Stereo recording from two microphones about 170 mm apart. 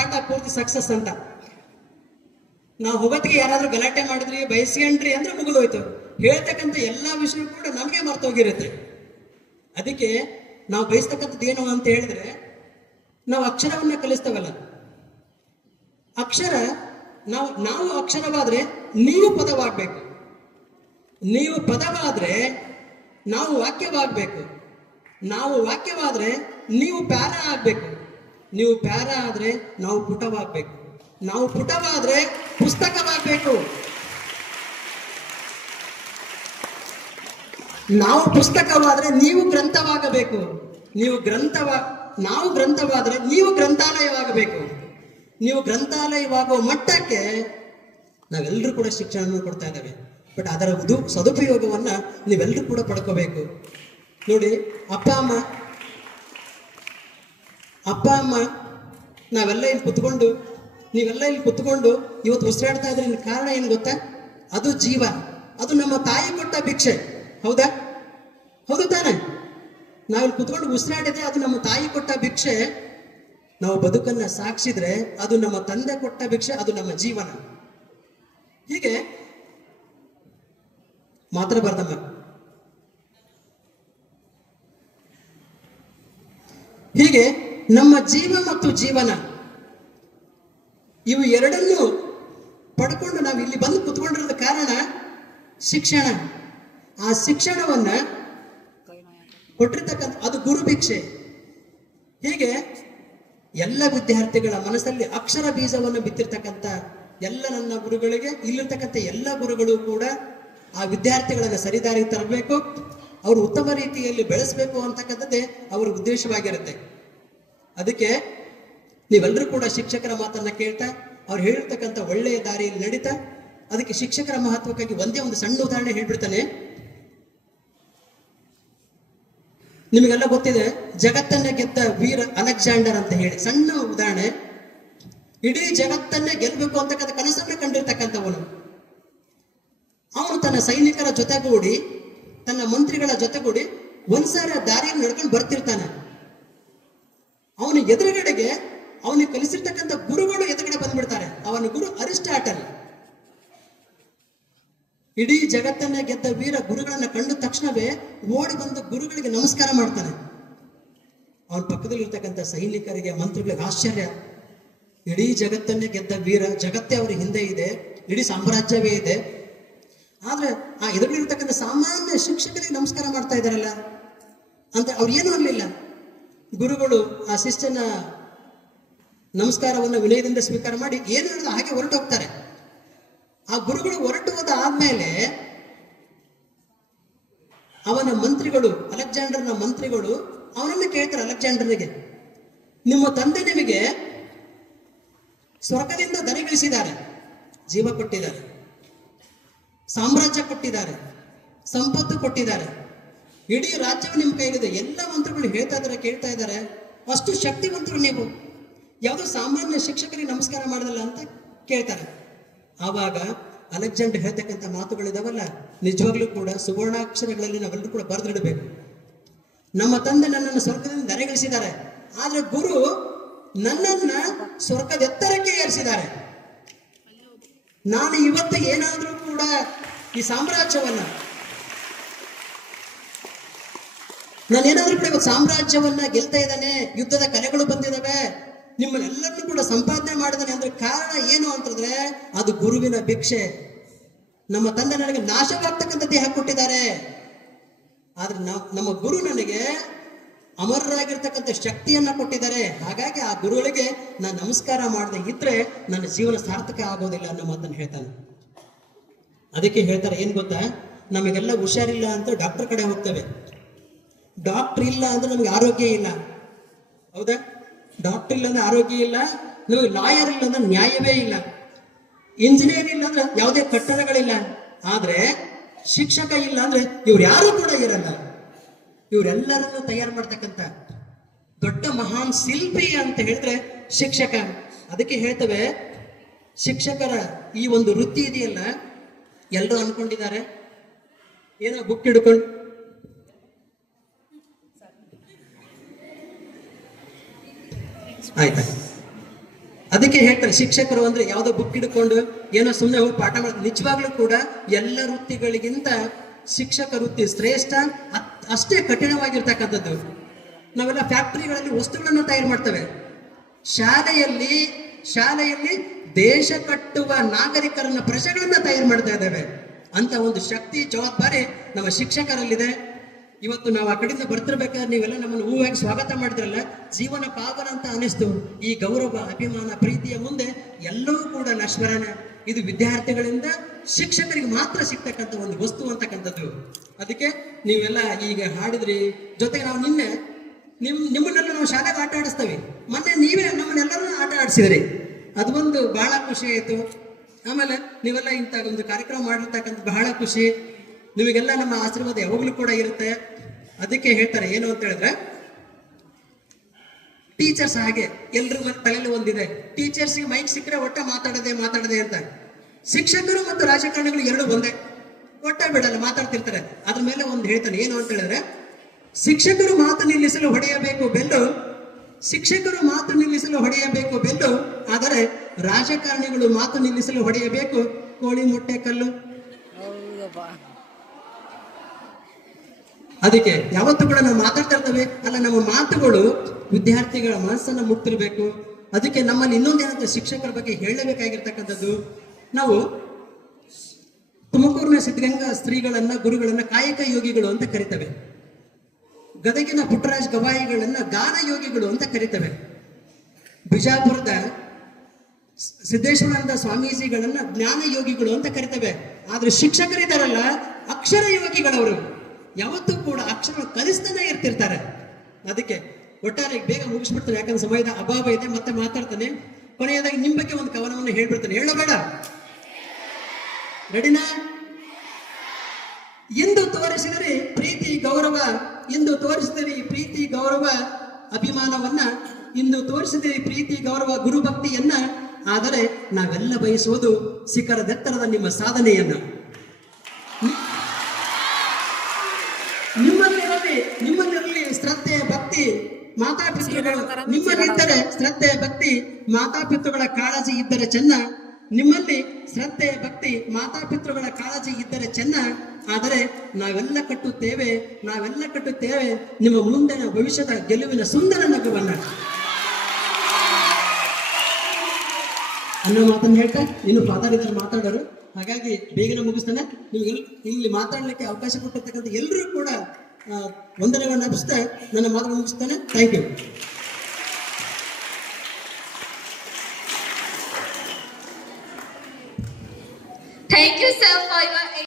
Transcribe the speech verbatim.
ಪೂರ್ತಿ ಸಕ್ಸಸ್ ಅಂತ. ನಾವು ಹೋಗೋತ್ತಿಗೆ ಯಾರಾದ್ರೂ ಗಲಾಟೆ ಮಾಡಿದ್ರಿ ಬಯಸ್ಕೊಂಡ್ರಿ ಅಂದ್ರೆ ಮುಗಿದೋಯ್ತು. ಹೇಳ್ತಕ್ಕಂಥ ಎಲ್ಲಾ ವಿಷಯ ಕೂಡ ನಮಗೆ ಮರ್ತೋಗಿರುತ್ತೆ. ಅದಕ್ಕೆ ನಾವು ಬಯಸ್ತಕ್ಕಂಥದ್ದು ಏನು ಅಂತ ಹೇಳಿದ್ರೆ, ನಾವು ಅಕ್ಷರವನ್ನ ಕಲಿಸ್ತೇವಲ್ಲ, ಅಕ್ಷರ ನಾವು ನಾವು ಅಕ್ಷರವಾದ್ರೆ ನೀವು ಪದವಾಗಬೇಕು, ನೀವು ಪದವಾದ್ರೆ ನಾವು ವಾಕ್ಯವಾಗಬೇಕು, ನಾವು ವಾಕ್ಯವಾದ್ರೆ ನೀವು ಪ್ಯಾರ ಆಗಬೇಕು, ನೀವು ಪ್ಯಾರ ಆದ್ರೆ ನಾವು ಪುಟವಾಗಬೇಕು, ನಾವು ಪುಟವಾದ್ರೆ ಪುಸ್ತಕವಾಗಬೇಕು, ನಾವು ಪುಸ್ತಕವಾದ್ರೆ ನೀವು ಗ್ರಂಥವಾಗಬೇಕು, ನೀವು ಗ್ರಂಥವಾ ನಾವು ಗ್ರಂಥವಾದ್ರೆ ನೀವು ಗ್ರಂಥಾಲಯವಾಗಬೇಕು. ನೀವು ಗ್ರಂಥಾಲಯವಾಗುವ ಮಟ್ಟಕ್ಕೆ ನಾವೆಲ್ಲರೂ ಕೂಡ ಶಿಕ್ಷಣ ಕೊಡ್ತಾ ಇದ್ದೇವೆ. ಬಟ್ ಅದರ ಉದು ಸದುಪಯೋಗವನ್ನ ನೀವೆಲ್ಲರೂ ಕೂಡ ಪಡ್ಕೋಬೇಕು. ನೋಡಿ, ಅಪ್ಪ ಅಮ್ಮ ಅಪ್ಪ ಅಮ್ಮ ನಾವೆಲ್ಲ ಇಲ್ಲಿ ಕುತ್ಕೊಂಡು ನೀವೆಲ್ಲ ಇಲ್ಲಿ ಕುತ್ಕೊಂಡು ಇವತ್ತು ಉಸಿರಾಡ್ತಾ ಇದ್ರೆ ಕಾರಣ ಏನು ಗೊತ್ತಾ? ಅದು ಜೀವ, ಅದು ನಮ್ಮ ತಾಯಿ ಕೊಟ್ಟ ಭಿಕ್ಷೆ. ಹೌದಾ? ಹೌದು ತಾನೆ? ನಾವಿಲ್ಲಿ ಕುತ್ಕೊಂಡು ಉಸಿರಾಡಿದ್ರೆ ಅದು ನಮ್ಮ ತಾಯಿ ಕೊಟ್ಟ ಭಿಕ್ಷೆ. ನಾವು ಬದುಕನ್ನ ಸಾಕ್ಷಿದ್ರೆ ಅದು ನಮ್ಮ ತಂದೆ ಕೊಟ್ಟ ಭಿಕ್ಷೆ, ಅದು ನಮ್ಮ ಜೀವನ. ಹೀಗೆ ಮಾತ್ರ ಬರ್ದಮ್ಮ. ಹೀಗೆ ನಮ್ಮ ಜೀವ ಮತ್ತು ಜೀವನ ಇವು ಎರಡನ್ನೂ ಪಡ್ಕೊಂಡು ನಾವು ಇಲ್ಲಿ ಬಂದು ಕುತ್ಕೊಂಡಿರೋದ ಕಾರಣ ಶಿಕ್ಷಣ. ಆ ಶಿಕ್ಷಣವನ್ನ ಕೊಟ್ಟಿರ್ತಕ್ಕಂಥ ಅದು ಗುರು ಭಿಕ್ಷೆ. ಹೀಗೆ ಎಲ್ಲ ವಿದ್ಯಾರ್ಥಿಗಳ ಮನಸ್ಸಲ್ಲಿ ಅಕ್ಷರ ಬೀಜವನ್ನು ಬಿತ್ತಿರ್ತಕ್ಕಂಥ ಎಲ್ಲ ನನ್ನ ಗುರುಗಳಿಗೆ, ಇಲ್ಲಿರ್ತಕ್ಕಂಥ ಎಲ್ಲ ಗುರುಗಳು ಕೂಡ ಆ ವಿದ್ಯಾರ್ಥಿಗಳನ್ನ ಸರಿದಾರಿ ತರಬೇಕು, ಅವರು ಉತ್ತಮ ರೀತಿಯಲ್ಲಿ ಬೆಳೆಸಬೇಕು ಅಂತಕ್ಕಂಥದ್ದೇ ಅವರ ಉದ್ದೇಶವಾಗಿರುತ್ತೆ. ಅದಕ್ಕೆ ನೀವೆಲ್ಲರೂ ಕೂಡ ಶಿಕ್ಷಕರ ಮಾತನ್ನ ಕೇಳ್ತಾ ಅವ್ರು ಹೇಳಿರ್ತಕ್ಕಂಥ ಒಳ್ಳೆಯ ದಾರಿಯಲ್ಲಿ ನಡೀತಾ, ಅದಕ್ಕೆ ಶಿಕ್ಷಕರ ಮಹತ್ವಕ್ಕಾಗಿ ಒಂದೇ ಒಂದು ಸಣ್ಣ ಉದಾಹರಣೆ ಹೇಳ್ಬಿಡ್ತಾನೆ. ನಿಮಗೆಲ್ಲ ಗೊತ್ತಿದೆ, ಜಗತ್ತನ್ನೇ ಗೆದ್ದ ವೀರ ಅಲೆಕ್ಸಾಂಡರ್ ಅಂತ ಹೇಳಿ. ಸಣ್ಣ ಉದಾಹರಣೆ. ಇಡೀ ಜಗತ್ತನ್ನೇ ಗೆಲ್ಲಬೇಕು ಅಂತಕ್ಕಂಥ ಕನಸನ್ನ ಕಂಡಿರ್ತಕ್ಕಂಥವನು. ಅವನು ತನ್ನ ಸೈನಿಕರ ಜೊತೆಗೂಡಿ, ತನ್ನ ಮಂತ್ರಿಗಳ ಜೊತೆಗೂಡಿ ಒಂದ್ಸಾರಿ ದಾರಿಯಲ್ಲಿ ನಡ್ಕೊಂಡು ಬರ್ತಿರ್ತಾನೆ. ಅವನ ಎದುರುಗಡೆಗೆ ಅವನಿಗೆ ಕಲಿಸಿರ್ತಕ್ಕಂಥ ಗುರುಗಳು ಎದುರುಗಡೆ ಬಂದ್ಬಿಡ್ತಾರೆ. ಅವನ ಗುರು ಅರಿಸ್ಟಾಟಲ್. ಇಡೀ ಜಗತ್ತನ್ನೇ ಗೆದ್ದ ವೀರ ಗುರುಗಳನ್ನ ಕಂಡ ತಕ್ಷಣವೇ ಓಡಿ ಬಂದು ಗುರುಗಳಿಗೆ ನಮಸ್ಕಾರ ಮಾಡ್ತಾನೆ. ಅವನ ಪಕ್ಕದಲ್ಲಿ ಇರ್ತಕ್ಕಂಥ ಸೈನಿಕರಿಗೆ, ಮಂತ್ರಿಗಳಿಗೆ ಆಶ್ಚರ್ಯ. ಇಡೀ ಜಗತ್ತನ್ನೇ ಗೆದ್ದ ವೀರ, ಜಗತ್ತೇ ಅವ್ರ ಹಿಂದೆ ಇದೆ, ಇಡೀ ಸಾಮ್ರಾಜ್ಯವೇ ಇದೆ, ಆದ್ರೆ ಆ ಎದುರುಗಿರ್ತಕ್ಕಂಥ ಸಾಮಾನ್ಯ ಶಿಕ್ಷಕರಿಗೆ ನಮಸ್ಕಾರ ಮಾಡ್ತಾ ಇದ್ದಾರಲ್ಲ ಅಂತ ಅವ್ರು ಏನೂ ಅನ್ನಲಿಲ್ಲ. ಗುರುಗಳು ಆ ಶಿಷ್ಯನ ನಮಸ್ಕಾರವನ್ನು ವಿನಯದಿಂದ ಸ್ವೀಕಾರ ಮಾಡಿ ಏನು ಹೇಳಿದ್ರು ಹಾಗೆ ಹೊರಟು ಹೋಗ್ತಾರೆ. ಆ ಗುರುಗಳು ಹೊರಟು ಹೋದ ಆದ್ಮೇಲೆ ಅವನ ಮಂತ್ರಿಗಳು, ಅಲೆಕ್ಸಾಂಡರ್ನ ಮಂತ್ರಿಗಳು ಅವನನ್ನು ಕೇಳ್ತಾರೆ, ಅಲೆಕ್ಸಾಂಡರ್ನಿಗೆ, ನಿಮ್ಮ ತಂದೆ ನಿಮಗೆ ಸ್ವರ್ಗದಿಂದ ದರಿಗಿಳಿಸಿದ್ದಾರೆ, ಜೀವ ಕೊಟ್ಟಿದ್ದಾರೆ, ಸಾಮ್ರಾಜ್ಯ ಕೊಟ್ಟಿದ್ದಾರೆ, ಸಂಪತ್ತು ಕೊಟ್ಟಿದ್ದಾರೆ, ಇಡೀ ರಾಜ್ಯವು ನಿಮ್ಮ ಕೈಲಿದೆ. ಎಲ್ಲ ಮಂತ್ರಿಗಳು ಹೇಳ್ತಾ ಇದ್ದಾರೆ, ಕೇಳ್ತಾ ಇದ್ದಾರೆ, ಅಷ್ಟು ಶಕ್ತಿವಂತರು ನೀವು, ಯಾವುದೋ ಸಾಮಾನ್ಯ ಶಿಕ್ಷಕರಿಗೆ ನಮಸ್ಕಾರ ಮಾಡಲ್ಲ ಅಂತ ಕೇಳ್ತಾರೆ. ಆವಾಗ ಅಲೆಕ್ಸಾಂಡರ್ ಹೇಳ್ತಕ್ಕಂಥ ಮಾತುಗಳಿದಾವಲ್ಲ, ನಿಜವಾಗ್ಲೂ ಕೂಡ ಸುವರ್ಣಾಕ್ಷರಗಳಲ್ಲಿ ನಾವೆಲ್ಲರೂ ಕೂಡ ಬರೆದಿಡಬೇಕು. ನಮ್ಮ ತಂದೆ ನನ್ನನ್ನು ಸ್ವರ್ಗದಿಂದ ದರೆಗಿಳಿಸಿದ್ದಾರೆ, ಆದ್ರೆ ಗುರು ನನ್ನನ್ನ ಸ್ವರ್ಗದ ಎತ್ತರಕ್ಕೆ ಏರಿಸಿದ್ದಾರೆ. ನಾನು ಇವತ್ತು ಏನಾದ್ರೂ ಕೂಡ ಈ ಸಾಮ್ರಾಜ್ಯವನ್ನ ನಾನೇನಾದ್ರೂ ಕೂಡ ಇವತ್ತು ಸಾಮ್ರಾಜ್ಯವನ್ನ ಗೆಲ್ತಾ ಇದ್ದಾನೆ, ಯುದ್ಧದ ಕಲೆಗಳು ಬಂದಿದ್ದಾವೆ, ನಿಮ್ಮನ್ನೆಲ್ಲರನ್ನೂ ಕೂಡ ಸಂಪಾದನೆ ಮಾಡಿದಾನೆ ಅಂದ್ರೆ ಕಾರಣ ಏನು ಅಂತಂದ್ರೆ ಅದು ಗುರುವಿನ ಭಿಕ್ಷೆ. ನಮ್ಮ ತಂದೆ ನನಗೆ ನಾಶವಾಗ್ತಕ್ಕಂಥ ದೇಹ ಕೊಟ್ಟಿದ್ದಾರೆ, ಆದ್ರೆ ನಾವು ನಮ್ಮ ಗುರು ನನಗೆ ಅಮರರಾಗಿರ್ತಕ್ಕಂಥ ಶಕ್ತಿಯನ್ನ ಕೊಟ್ಟಿದ್ದಾರೆ. ಹಾಗಾಗಿ ಆ ಗುರುಗಳಿಗೆ ನಾನು ನಮಸ್ಕಾರ ಮಾಡದೆ ಇದ್ರೆ ನನ್ನ ಜೀವನ ಸಾರ್ಥಕ ಆಗೋದಿಲ್ಲ ಅನ್ನೋ ಮಾತನ್ನು ಹೇಳ್ತಾನೆ. ಅದಕ್ಕೆ ಹೇಳ್ತಾರೆ ಏನು ಗೊತ್ತಾ, ನಮಗೆಲ್ಲ ಹುಷಾರಿಲ್ಲ ಅಂತ ಡಾಕ್ಟರ್ ಕಡೆ ಹೋಗ್ತೇವೆ. ಡಾಕ್ಟರ್ ಇಲ್ಲ ಅಂದ್ರೆ ನಮಗೆ ಆರೋಗ್ಯ ಇಲ್ಲ. ಹೌದಾ? ಡಾಕ್ಟರ್ ಇಲ್ಲ ಅಂದ್ರೆ ಆರೋಗ್ಯ ಇಲ್ಲ, ನಮಗೆ ಲಾಯರ್ ಇಲ್ಲ ಅಂದ್ರೆ ನ್ಯಾಯವೇ ಇಲ್ಲ, ಇಂಜಿನಿಯರ್ ಇಲ್ಲ ಅಂದ್ರೆ ಯಾವುದೇ ಕಟ್ಟಡಗಳಿಲ್ಲ, ಆದ್ರೆ ಶಿಕ್ಷಕ ಇಲ್ಲ ಅಂದ್ರೆ ಇವ್ರು ಯಾರು ಕೂಡ ಇರಲ್ಲ. ಇವರೆಲ್ಲರನ್ನು ತಯಾರು ಮಾಡ್ತಕ್ಕಂಥ ದೊಡ್ಡ ಮಹಾನ್ ಶಿಲ್ಪಿ ಅಂತ ಹೇಳಿದ್ರೆ ಶಿಕ್ಷಕ. ಅದಕ್ಕೆ ಹೇಳ್ತೇವೆ ಶಿಕ್ಷಕರ ಈ ಒಂದು ವೃತ್ತಿ ಇದೆಯಲ್ಲ, ಎಲ್ಲರೂ ಅನ್ಕೊಂಡಿದ್ದಾರೆ ಏನೋ ಬುಕ್ ಹಿಡ್ಕೊಂಡು ಆಯ್ತಾ. ಅದಕ್ಕೆ ಹೇಳ್ತಾರೆ ಶಿಕ್ಷಕರು ಅಂದ್ರೆ ಯಾವುದೋ ಬುಕ್ ಹಿಡ್ಕೊಂಡು ಏನೋ ಸುಮ್ಮನೆ ಹೋಗಿ ಪಾಠ ಮಾಡೋದು. ನಿಜವಾಗ್ಲೂ ಕೂಡ ಎಲ್ಲ ವೃತ್ತಿಗಳಿಗಿಂತ ಶಿಕ್ಷಕ ವೃತ್ತಿ ಶ್ರೇಷ್ಠ, ಅಷ್ಟೇ ಕಠಿಣವಾಗಿರ್ತಕ್ಕಂಥದ್ದು. ನಾವೆಲ್ಲ ಫ್ಯಾಕ್ಟರಿಗಳಲ್ಲಿ ವಸ್ತುಗಳನ್ನು ತಯಾರು ಮಾಡ್ತೇವೆ. ಶಾಲೆಯಲ್ಲಿ ಶಾಲೆಯಲ್ಲಿ ದೇಶ ಕಟ್ಟುವ ನಾಗರಿಕರನ್ನ ಪ್ರಜೆಗಳನ್ನ ತಯಾರು ಮಾಡ್ತಾ ಇದ್ದೇವೆ. ಅಂತ ಒಂದು ಶಕ್ತಿ ಜವಾಬ್ದಾರಿ ನಮ್ಮ ಶಿಕ್ಷಕರಲ್ಲಿದೆ. ಇವತ್ತು ನಾವು ಆ ಕಡೆಯಿಂದ ಬರ್ತಿರ್ಬೇಕಾದ್ರೆ ನೀವೆಲ್ಲ ನಮ್ಮನ್ನು ಹೂವಾಗಿ ಸ್ವಾಗತ ಮಾಡಿದ್ರಲ್ಲ, ಜೀವನ ಪಾವನ ಅಂತ ಅನಿಸ್ತು. ಈ ಗೌರವ, ಅಭಿಮಾನ, ಪ್ರೀತಿಯ ಮುಂದೆ ಎಲ್ಲವೂ ಕೂಡ ನಶ್ವರನೇ. ಇದು ವಿದ್ಯಾರ್ಥಿಗಳಿಂದ ಶಿಕ್ಷಕರಿಗೆ ಮಾತ್ರ ಸಿಗ್ತಕ್ಕಂಥ ಒಂದು ವಸ್ತು ಅಂತಕ್ಕಂಥದ್ದು. ಅದಕ್ಕೆ ನೀವೆಲ್ಲ ಈಗ ಹಾಡಿದ್ರಿ. ಜೊತೆಗೆ ನಾವು ನಿನ್ನೆ ನಿಮ್ ನಿಮ್ಮನ್ನೆಲ್ಲ ನಾವು ಶಾಲೆಗೆ ಆಟ ಆಡಿಸ್ತೇವೆ. ಮೊನ್ನೆ ನೀವೇ ನಮ್ಮನ್ನೆಲ್ಲರೂ ಆಟ ಆಡಿಸಿದ್ರಿ, ಅದು ಒಂದು ಬಹಳ ಖುಷಿ ಆಯಿತು. ಆಮೇಲೆ ನೀವೆಲ್ಲ ಇಂಥ ಒಂದು ಕಾರ್ಯಕ್ರಮ ಮಾಡಿರ್ತಕ್ಕಂಥ ಬಹಳ ಖುಷಿ. ನಿಮಗೆಲ್ಲ ನಮ್ಮ ಆಶೀರ್ವಾದ ಯಾವಾಗಲೂ ಕೂಡ ಇರುತ್ತೆ. ಅದಕ್ಕೆ ಹೇಳ್ತಾರೆ ಏನು ಅಂತ ಹೇಳಿದ್ರೆ, ಟೀಚರ್ಸ್ ಹಾಗೆ ಎಲ್ರಿಗೂ ತಲೆಯಲ್ಲಿ ಒಂದಿದೆ, ಟೀಚರ್ಸ್ಗೆ ಮೈಕ್ ಸಿಕ್ಕರೆ ಒಟ್ಟ ಮಾತಾಡದೆ ಮಾತಾಡದೆ ಅಂತ. ಶಿಕ್ಷಕರು ಮತ್ತು ರಾಜಕಾರಣಿಗಳು ಎರಡು ಒಂದೇ, ಒಟ್ಟ ಬಿಡಲ್ಲ, ಮಾತಾಡ್ತಿರ್ತಾರೆ. ಅದ್ರ ಮೇಲೆ ಒಂದು ಹೇಳ್ತಾನೆ ಏನು ಅಂತ ಹೇಳಿದ್ರೆ, ಶಿಕ್ಷಕರು ಮಾತು ನಿಲ್ಲಿಸಲು ಹೊಡೆಯಬೇಕು ಬೆಲ್ಲು, ಶಿಕ್ಷಕರು ಮಾತು ನಿಲ್ಲಿಸಲು ಹೊಡೆಯಬೇಕು ಬೆಲ್ಲು, ಆದರೆ ರಾಜಕಾರಣಿಗಳು ಮಾತು ನಿಲ್ಲಿಸಲು ಹೊಡೆಯಬೇಕು ಕೋಳಿ ಮೊಟ್ಟೆ ಕಲ್ಲು. ಅದಕ್ಕೆ ಯಾವತ್ತೂ ಕೂಡ ನಾವು ಮಾತಾಡ್ತಾ ಇರ್ತೇವೆ ಅಲ್ಲ, ನಮ್ಮ ಮಾತುಗಳು ವಿದ್ಯಾರ್ಥಿಗಳ ಮನಸ್ಸನ್ನ ಮುಟ್ಟಿರ್ಬೇಕು. ಅದಕ್ಕೆ ನಮ್ಮಲ್ಲಿ ಇನ್ನೊಂದೇನಂತ ಶಿಕ್ಷಕರ ಬಗ್ಗೆ ಹೇಳಬೇಕಾಗಿರ್ತಕ್ಕಂಥದ್ದು, ನಾವು ತುಮಕೂರಿನ ಸಿದ್ಧಗಂಗಾ ಸ್ತ್ರೀಗಳನ್ನ ಗುರುಗಳನ್ನ ಕಾಯಕ ಯೋಗಿಗಳು ಅಂತ ಕರಿತೇವೆ. ಗದಗಿನ ಪುಟ್ಟರಾಜ್ ಗವಾಯಿಗಳನ್ನ ಗಾನ ಯೋಗಿಗಳು ಅಂತ ಕರಿತೇವೆ. ಬಿಜಾಪುರದ ಸಿದ್ದೇಶ್ವರಾನಂದ ಸ್ವಾಮೀಜಿಗಳನ್ನ ಜ್ಞಾನ ಯೋಗಿಗಳು ಅಂತ ಕರಿತೇವೆ. ಆದ್ರೆ ಶಿಕ್ಷಕರಿದ್ದಾರಲ್ಲ, ಅಕ್ಷರ ಯೋಗಿಗಳವರು, ಯಾವತ್ತೂ ಕೂಡ ಅಕ್ಷರ ಕಲಿಸ್ತಾನೆ ಇರ್ತಿರ್ತಾರೆ. ಅದಕ್ಕೆ ಒಟ್ಟಾರೆ ಬೇಗ ಮುಗಿಸ್ಬಿಡ್ತಾನೆ, ಯಾಕಂದ್ರೆ ಸಮಯದ ಅಭಾವ ಇದೆ. ಮತ್ತೆ ಮಾತಾಡ್ತಾನೆ. ಕೊನೆಯದಾಗಿ ನಿಮ್ ಬಗ್ಗೆ ಒಂದು ಕವನವನ್ನು ಹೇಳ್ಬಿಡ್ತಾನೆ, ಹೇಳಬೇಡ. ರೆಡಿನಾ? ಇಂದು ತೋರಿಸಿದರೆ ಪ್ರೀತಿ ಗೌರವ, ಇಂದು ತೋರಿಸಿದರೆ ಪ್ರೀತಿ ಗೌರವ ಅಭಿಮಾನವನ್ನ, ಇಂದು ತೋರಿಸಿದರೆ ಪ್ರೀತಿ ಗೌರವ ಗುರುಭಕ್ತಿಯನ್ನ, ಆದರೆ ನಾವೆಲ್ಲ ಬಯಸುವುದು ಶಿಖರದೆತ್ತರದ ನಿಮ್ಮ ಸಾಧನೆಯನ್ನ. ನಿಮ್ಮಲ್ಲಿರಲಿ ನಿಮ್ಮಲ್ಲಿರಲಿ ಶ್ರದ್ಧೆ ಭಕ್ತಿ, ಮಾತಾಪಿತೃಗಳು ನಿಮ್ಮಲ್ಲಿದ್ದರೆ ಶ್ರದ್ಧೆ ಭಕ್ತಿ, ಮಾತಾಪಿತೃಗಳ ಕಾಳಜಿ ಇದ್ದರೆ ಚೆನ್ನ. ನಿಮ್ಮಲ್ಲಿ ಶ್ರದ್ಧೆ ಭಕ್ತಿ ಮಾತಾಪಿತೃಗಳ ಕಾಳಜಿ ಇದ್ದರೆ ಚೆನ್ನ, ಆದರೆ ನಾವೆಲ್ಲ ಕಟ್ಟುತ್ತೇವೆ ನಾವೆಲ್ಲ ಕಟ್ಟುತ್ತೇವೆ ನಿಮ್ಮ ಮುಂದಿನ ಭವಿಷ್ಯದ ಗೆಲುವಿನ ಸುಂದರ ನಗುವನ್ನ ಅನ್ನೋ ಮಾತನ್ನು ಹೇಳ್ತಾ ಇನ್ನು ಫಾದರ್ ಇದನ್ನು ಮಾತಾಡೋರು. ಹಾಗಾಗಿ ಬೇಗನೆ ಮುಗಿಸ್ತಾನೆ. ನೀವು ಇಲ್ಲಿ ಮಾತಾಡಲಿಕ್ಕೆ ಅವಕಾಶ ಕೊಟ್ಟಿರ್ತಕ್ಕಂಥ ಎಲ್ಲರೂ ಕೂಡ ವಂದನೆಗಳನ್ನು ಅರ್ಪಿಸ್ತಾ ನನ್ನ ಮಾತನ್ನು ಮುಗಿಸ್ತಾನೆ. Thank you. Thank you, sir, for your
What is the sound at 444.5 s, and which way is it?
Music, 80° left.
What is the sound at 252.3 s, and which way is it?
Speech, 75° left (ahead or behind).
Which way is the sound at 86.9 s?
70° left (ahead or behind).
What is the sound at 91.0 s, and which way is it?
Speech, 75° left (ahead or behind).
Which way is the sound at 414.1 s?
70° left (ahead or behind).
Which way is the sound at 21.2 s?
70° left (ahead or behind).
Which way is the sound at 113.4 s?
75° left (ahead or behind).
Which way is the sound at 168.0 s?
75° left (ahead or behind).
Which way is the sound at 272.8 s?
40° left (ahead or behind).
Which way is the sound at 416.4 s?
70° left (ahead or behind).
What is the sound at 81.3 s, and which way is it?
Speech, 70° left (ahead or behind).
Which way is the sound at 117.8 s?
70° left (ahead or behind).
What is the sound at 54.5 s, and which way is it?
Speech, 75° left (ahead or behind).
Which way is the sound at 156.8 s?
75° left (ahead or behind).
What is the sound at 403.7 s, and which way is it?
A man's voice, 65° left (ahead or behind).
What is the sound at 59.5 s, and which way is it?
Speech, 75° left (ahead or behind).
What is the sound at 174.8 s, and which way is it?
Speech, 75° left (ahead or behind).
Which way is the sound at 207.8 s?
75° left (ahead or behind).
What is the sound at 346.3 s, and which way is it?
A woman's voice, 65° left (ahead or behind).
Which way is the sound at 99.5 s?
70° left (ahead or behind).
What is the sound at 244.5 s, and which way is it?
Speech, 75° left (ahead or behind).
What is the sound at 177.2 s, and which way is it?
Speech, 75° left (ahead or behind).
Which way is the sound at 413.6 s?
35° left (ahead or behind).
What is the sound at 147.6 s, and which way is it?
A man's voice, 75° left (ahead or behind).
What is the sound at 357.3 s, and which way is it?
A woman's voice, 70° left (ahead or behind).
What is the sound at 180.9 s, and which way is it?
Speech, 75° left (ahead or behind).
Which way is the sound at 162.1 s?
75° left (ahead or behind).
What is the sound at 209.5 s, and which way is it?
A woman's voice, 40° left (ahead or behind).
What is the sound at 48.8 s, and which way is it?
Speech, 75° left (ahead or behind).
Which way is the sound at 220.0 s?
75° left (ahead or behind).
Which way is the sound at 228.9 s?
75° left (ahead or behind).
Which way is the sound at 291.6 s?
75° left (ahead or behind).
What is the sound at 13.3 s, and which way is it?
A man's voice, 75° left (ahead or behind).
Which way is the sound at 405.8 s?
65° left (ahead or behind).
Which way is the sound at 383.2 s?
70° left (ahead or behind).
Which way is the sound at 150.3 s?
75° left (ahead or behind).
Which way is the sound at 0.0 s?
70° left (ahead or behind).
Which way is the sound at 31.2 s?
75° left (ahead or behind).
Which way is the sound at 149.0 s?
75° left (ahead or behind).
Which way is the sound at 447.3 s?
70° left (ahead or behind).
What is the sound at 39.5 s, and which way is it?
A man's voice, 70° left (ahead or behind).